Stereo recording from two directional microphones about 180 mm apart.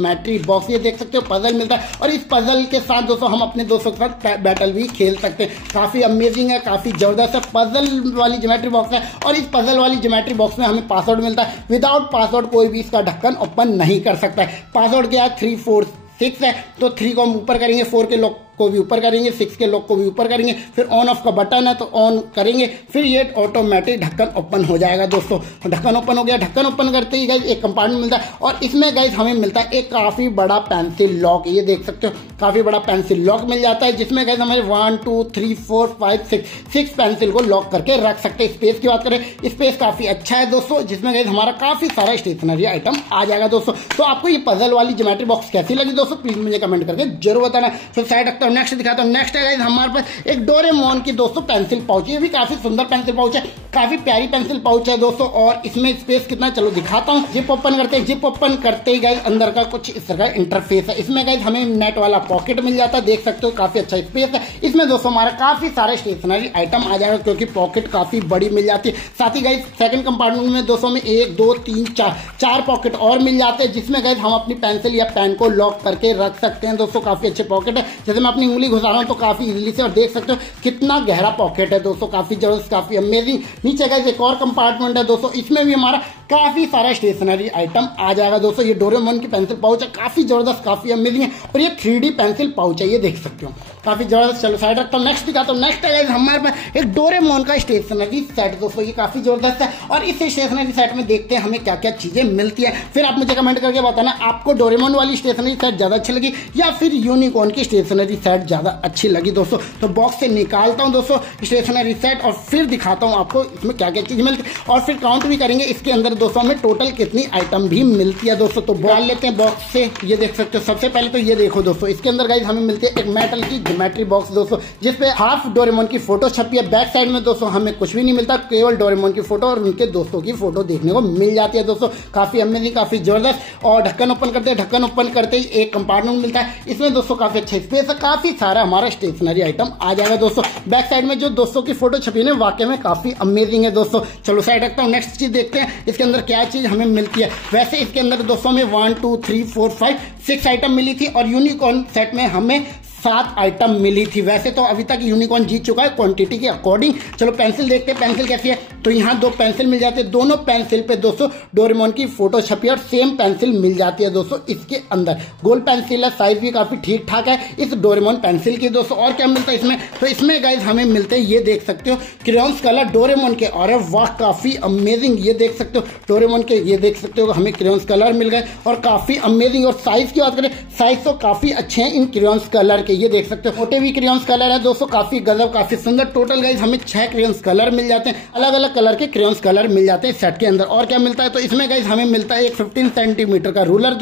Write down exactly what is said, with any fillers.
Geometry box ये देख सकते हो पजल मिलता है और इस पजल के साथ दोस्तों हम अपने दोस्तों के साथ बैटल भी खेल सकते हैं। काफी अमेजिंग है, काफी जबरदस्त है, पजल वाली ज्योमेट्री बॉक्स है और इस पजल वाली ज्योमेट्री बॉक्स में हमें पासवर्ड मिलता है। विदाउट पासवर्ड कोई भी इसका ढक्कन ओपन नहीं कर सकता है। पासवर्ड क्या है, थ्री फोर सिक्स है, तो थ्री को हम ऊपर करेंगे, फोर के लॉक को भी ऊपर करेंगे, सिक्स के लॉक को भी ऊपर करेंगे, फिर ऑन ऑफ का बटन है तो ऑन करेंगे, फिर ये ऑटोमेटिक ढक्कन ओपन हो जाएगा। दोस्तों ढक्कन ओपन हो गया। ढक्कन ओपन करते ही गाइस एक कंपार्टमेंट मिलता है और इसमें गाइस हमें मिलता है एक काफी बड़ा पेंसिल लॉक। ये देख सकते हो काफी बड़ा पेंसिल लॉक मिल जाता है जिसमें गाइस हमें one two three four five six six pencil को लॉक करके रख सकते हैं। स्पेस की बात करें, स्पेस काफी अच्छा है दोस्तों, जिसमें गाइस हमारा काफी सारा स्टेशनरी आइटम आ जाएगा। दोस्तों तो आपको ये पजल वाली ज्योमेट्री बॉक्स कैसी लगी दोस्तों, प्लीज मुझे कमेंट करके जरूर बताना। फिर साइड रखता हूँ, नेक्स्ट दिखाता हूँ। नेक्स्ट है गाइस हमारे पास एक डोरेमोन की दोस्तों पेंसिल पाउच। ये भी काफी सुंदर पेंसिल पाउच है, काफी प्यारी पेंसिल पाउच है दोस्तों और इसमें स्पेस कितना चलो दिखाता हूँ। जिप ओपन करते हैं, जिप ओपन करते ही गाइस अंदर का कुछ इस तरह का इंटरफेस है। इसमें गाइस हमें नेट वाला पॉकेट मिल जाता है, देख सकते हो काफी अच्छा स्पेस है। इसमें दोस्तों हमारा काफी सारे स्टेशनरी आइटम आ जाएगा क्योंकि पॉकेट काफी बड़ी मिल जाती है। साथ ही गाइस सेकंड कंपार्टमेंट में दोस्तों में एक दो तीन चार चार पॉकेट और मिल जाते हैं जिसमें गाइस हम अपनी पेंसिल या पेन को लॉक करके रख सकते हैं। दोस्तों काफी अच्छे पॉकेट है, जैसे मैं अपनी उंगली घुसा रहा हूँ तो काफी इजीली से, और देख सकते हो कितना गहरा पॉकेट है दोस्तों, काफी जबरदस्त, काफी अमेजिंग। नीचे गाइस एक और कंपार्टमेंट है दोस्तों, इसमें भी हमारा काफी सारा स्टेशनरी आइटम आ जाएगा दोस्तों। ये डोरेमोन की पेंसिल पाउच है, काफी जबरदस्त, काफी अमेजिंग है और ये थ्री डी पेंसिल पाउच है, ये देख सकते हो काफी जबरदस्त। चलो साइड रखता हूँ, नेक्स्ट दिखाता हूँ। नेक्स्ट है हमारे पास एक डोरेमोन का स्टेशनरी सेट दोस्तों, ये काफी जबरदस्त है और इस स्टेशनरी सेट में देखते हैं हमें क्या क्या चीजें मिलती है। फिर आप मुझे कमेंट करके बताना आपको डोरेमोन वाली स्टेशनरी सेट ज्यादा अच्छी लगी या फिर यूनिकॉर्न की स्टेशनरी सेट ज्यादा अच्छी लगी दोस्तों। तो बॉक्स से निकालता हूं दोस्तों स्टेशनरी सेट और फिर दिखाता हूं आपको इसमें क्या क्या चीज मिलती है और फिर काउंट भी करेंगे इसके अंदर दोस्तों हमें टोटल कितनी आइटम भी मिलती है दोस्तों। तो डाल लेते हैं बॉक्स से, ये देख सकते हो। सबसे पहले तो ये देखो दोस्तों, इसके अंदर गाइस हमें मिलती है एक मेटल की ज्योमेट्री बॉक्स दोस्तों, जिसपे हाफ डोरेमोन की फोटो छपी है। बैक साइड में दोस्तों हमें कुछ भी नहीं मिलता, केवल डोरेमोन की फोटो और उनके दोस्तों की फोटो देखने को मिल जाती है दोस्तों, काफी अमेजिंग, काफी जबरदस्त। और ढक्कन ओपन करते हैं, ढक्कन ओपन करते ही एक कंपार्टमेंट मिलता है, इसमें दोस्तों काफी अच्छा स्पेस है, काफी सारा हमारा स्टेशनरी आइटम आ जाएगा दोस्तों। बैक साइड में जो दोस्तों की फोटो छपी है वाकई में काफी अमेजिंग है दोस्तों। चलो साइड रखता हूँ, नेक्स्ट चीज देखते हैं इसके अंदर क्या चीज हमें मिलती है। वैसे इसके अंदर दोस्तों में one two three four five six item मिली थी और यूनिकॉर्न सेट में हमें सात आइटम मिली थी। वैसे तो अभी तक यूनिकॉर्न जीत चुका है क्वांटिटी के अकॉर्डिंग। चलो पेंसिल देखते हैं पेंसिल कैसी है। तो यहाँ दो पेंसिल मिल जाते हैं, दोनों पेंसिल पे दोस्तों डोरेमोन की फोटो छपी और सेम पेंसिल मिल जाती है दोस्तों इसके अंदर। गोल पेंसिल है, साइज भी काफी ठीक ठाक है इस डोरेमोन पेंसिल की दोस्तों। और क्या मिलता है इसमें, तो इसमें गाइस हमें मिलते हैं, ये देख सकते हो क्रेयॉन्स कलर डोरेमोन के, और वाह काफी अमेजिंग, ये देख सकते हो डोरेमोन के, ये देख सकते हो हमें क्रेयॉन्स कलर मिल गए और काफी अमेजिंग। और साइज की बात करें, साइज तो काफी अच्छे हैं इन क्रेयॉन्स कलर के, ये देख सकते हो छोटे भी क्रेयॉन्स कलर है दोस्तों, काफी गजब, काफी सुंदर। टोटल गाइस हमें छह क्रेयॉन्स कलर मिल जाते हैं, अलग अलग कलर के क्रेयॉन्स कलर मिल जाते हैं सेट के अंदर। और क्या मिलता है, तो इसमें गाइस हमें मिलता है एक फिफ्टीन सेंटीमीटर का रूलर।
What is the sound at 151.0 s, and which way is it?
Speech, 45° left (ahead or behind).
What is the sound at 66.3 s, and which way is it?
Speech, 40° left (ahead or behind).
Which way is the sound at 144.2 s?
45° left (ahead or behind).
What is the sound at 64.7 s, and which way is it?
Speech, 25° left (ahead or behind).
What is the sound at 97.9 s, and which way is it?
A woman's voice, 30° left (ahead or behind).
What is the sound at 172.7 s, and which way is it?
Speech, 40° left (ahead or behind).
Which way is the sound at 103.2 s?
25° left (ahead or behind).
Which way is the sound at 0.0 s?
35° left (ahead or behind).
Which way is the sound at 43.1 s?
35° left (ahead or behind).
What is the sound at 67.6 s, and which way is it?
Speech, 25° left (ahead or behind).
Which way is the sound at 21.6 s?
30° left (ahead or behind).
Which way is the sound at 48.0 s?
50° left (ahead or behind).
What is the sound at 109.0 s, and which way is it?
Speech, 55° left (ahead or behind).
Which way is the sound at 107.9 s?
30° left (ahead or behind).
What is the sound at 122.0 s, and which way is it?
Speech, 25° left (ahead or behind).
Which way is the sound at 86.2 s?
40° left (ahead or behind).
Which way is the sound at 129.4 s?
20° left (ahead or behind).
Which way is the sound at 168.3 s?
55° left (ahead or behind).